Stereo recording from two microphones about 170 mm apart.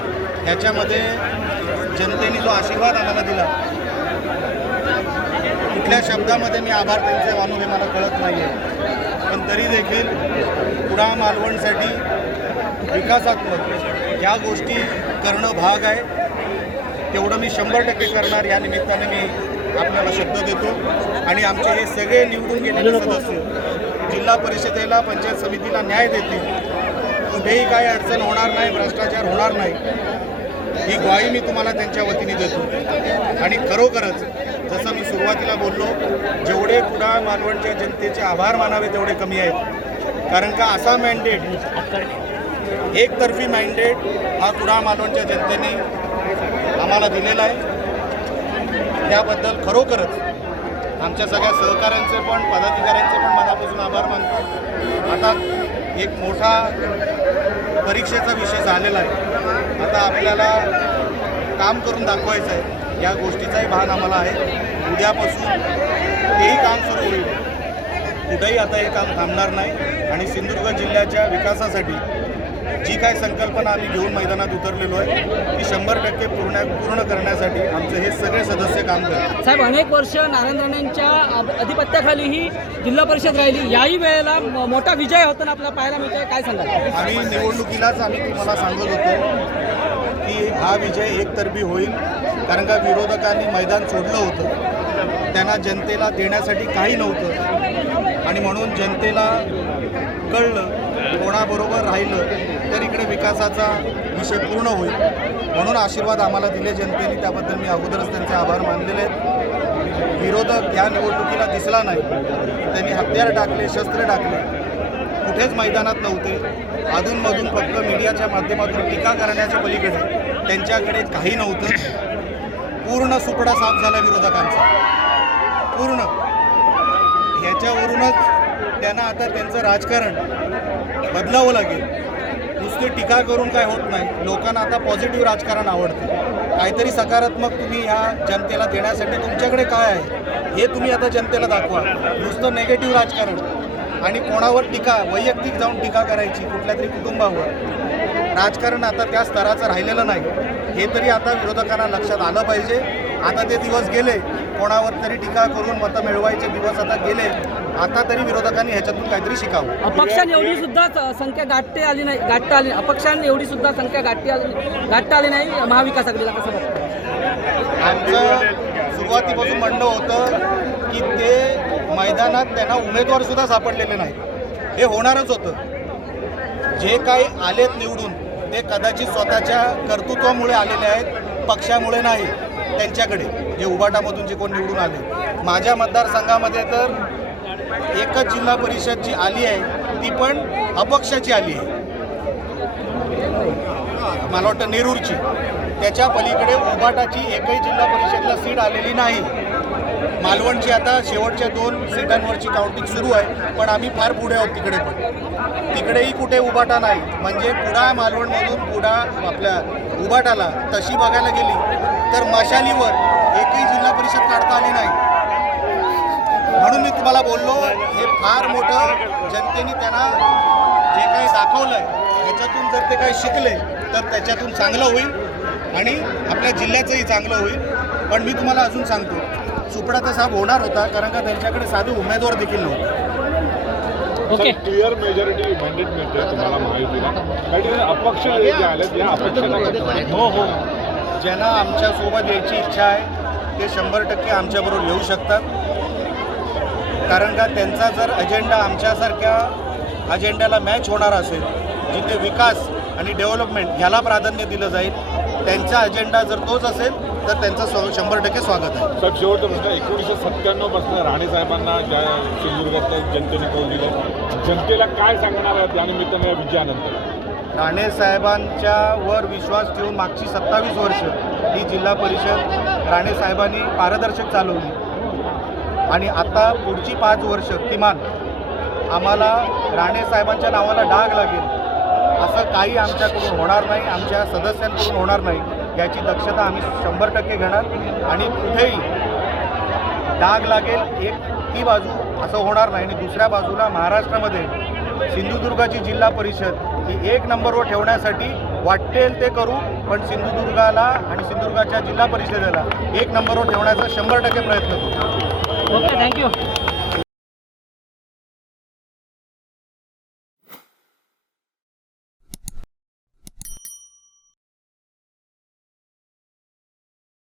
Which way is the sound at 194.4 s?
25° right (ahead or behind).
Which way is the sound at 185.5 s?
25° right (ahead or behind).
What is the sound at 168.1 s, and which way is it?
Speech, 20° right (ahead or behind).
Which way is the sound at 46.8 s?
25° right (ahead or behind).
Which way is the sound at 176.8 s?
25° right (ahead or behind).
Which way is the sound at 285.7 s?
10° right (ahead or behind).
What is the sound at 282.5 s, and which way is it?
Speech, 15° left (ahead or behind).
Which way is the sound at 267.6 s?
10° left (ahead or behind).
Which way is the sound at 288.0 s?
15° left (ahead or behind).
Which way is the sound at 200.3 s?
25° right (ahead or behind).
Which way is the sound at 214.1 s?
20° right (ahead or behind).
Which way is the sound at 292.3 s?
10° left (ahead or behind).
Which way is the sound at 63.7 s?
10° right (ahead or behind).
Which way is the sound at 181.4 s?
20° right (ahead or behind).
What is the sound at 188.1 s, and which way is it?
Speech, 25° right (ahead or behind).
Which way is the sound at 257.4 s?
20° right (ahead or behind).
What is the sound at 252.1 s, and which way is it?
Speech, 25° right (ahead or behind).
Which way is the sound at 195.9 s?
30° right (ahead or behind).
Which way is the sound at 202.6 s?
25° right (ahead or behind).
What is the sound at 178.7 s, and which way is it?
Speech, 20° right (ahead or behind).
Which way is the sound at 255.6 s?
5° left (ahead or behind).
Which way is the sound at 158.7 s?
25° right (ahead or behind).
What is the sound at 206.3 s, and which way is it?
Speech, 25° right (ahead or behind).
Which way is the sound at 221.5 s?
25° right (ahead or behind).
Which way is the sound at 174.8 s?
25° right (ahead or behind).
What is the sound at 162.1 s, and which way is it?
Speech, 20° left (ahead or behind).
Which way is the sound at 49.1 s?
30° right (ahead or behind).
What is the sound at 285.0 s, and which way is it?
Speech, 10° left (ahead or behind).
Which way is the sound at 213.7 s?
25° right (ahead or behind).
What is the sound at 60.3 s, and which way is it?
Speech, 25° right (ahead or behind).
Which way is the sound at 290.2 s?
10° left (ahead or behind).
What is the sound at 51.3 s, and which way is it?
Speech, 30° right (ahead or behind).